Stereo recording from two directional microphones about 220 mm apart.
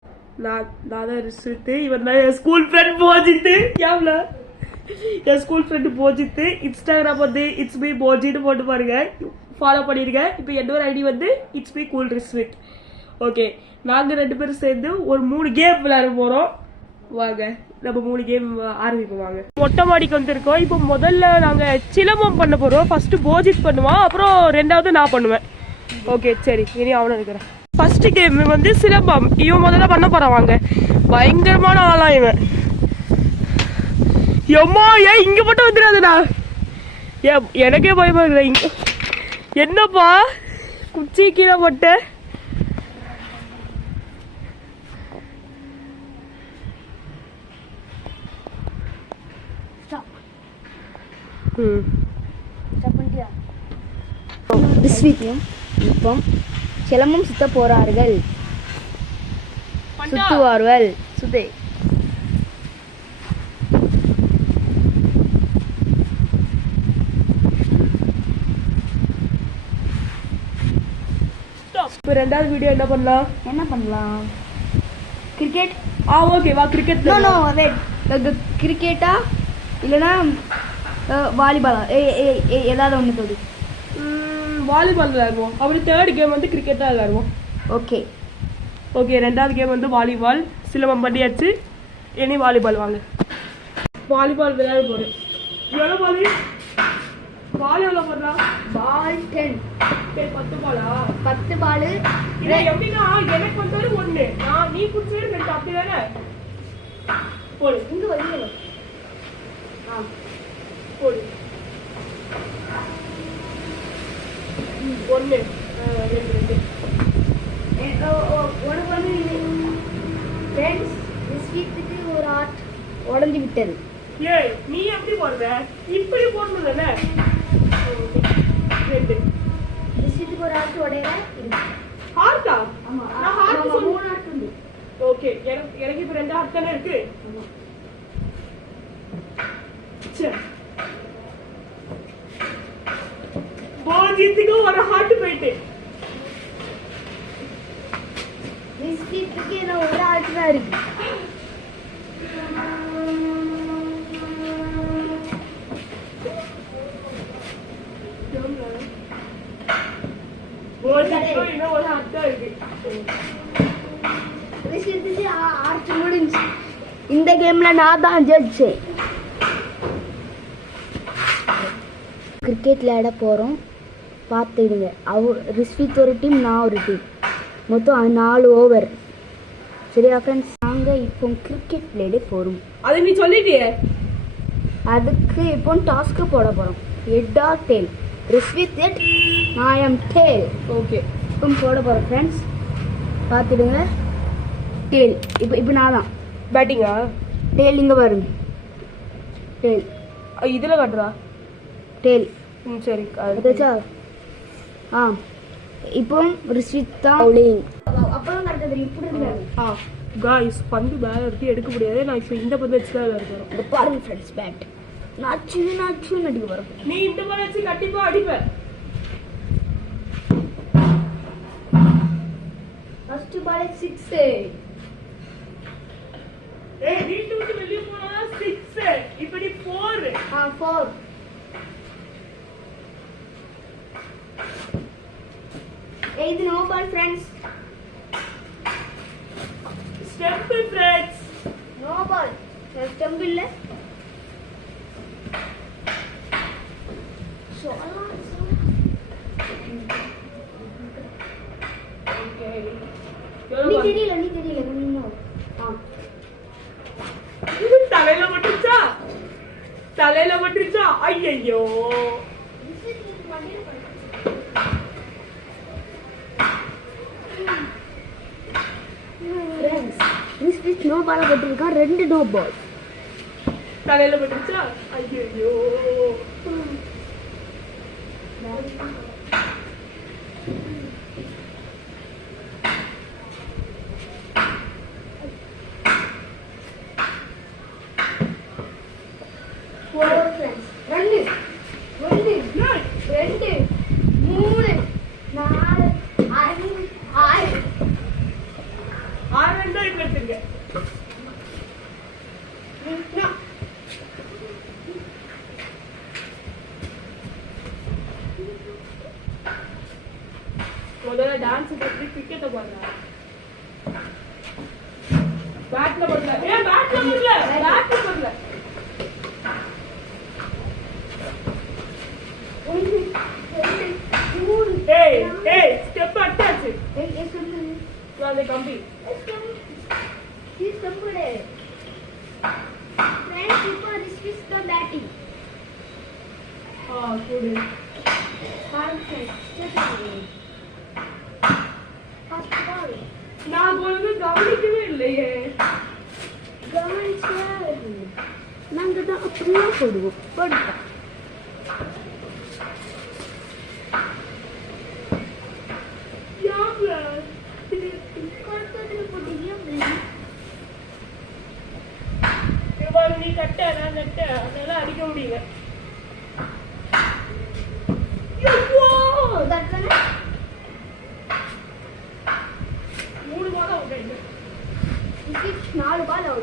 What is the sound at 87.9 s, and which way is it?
A woman's voice, centre (ahead or behind).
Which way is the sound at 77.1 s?
15° left (ahead or behind).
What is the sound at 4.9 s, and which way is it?
Speech, 25° right (ahead or behind).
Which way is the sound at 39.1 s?
Centre (ahead or behind).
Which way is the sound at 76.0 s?
10° right (ahead or behind).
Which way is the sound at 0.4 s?
10° right (ahead or behind).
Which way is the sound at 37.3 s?
5° right (ahead or behind).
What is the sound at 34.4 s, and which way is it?
Speech, 5° right (ahead or behind).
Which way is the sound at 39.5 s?
5° right (ahead or behind).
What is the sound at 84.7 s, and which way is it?
A woman's voice, 15° right (ahead or behind).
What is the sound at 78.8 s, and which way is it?
A woman's voice, centre (ahead or behind).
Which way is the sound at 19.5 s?
5° right (ahead or behind).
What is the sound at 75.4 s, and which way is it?
Speech, 5° left (ahead or behind).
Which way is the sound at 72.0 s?
15° right (ahead or behind).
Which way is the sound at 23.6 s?
Centre (ahead or behind).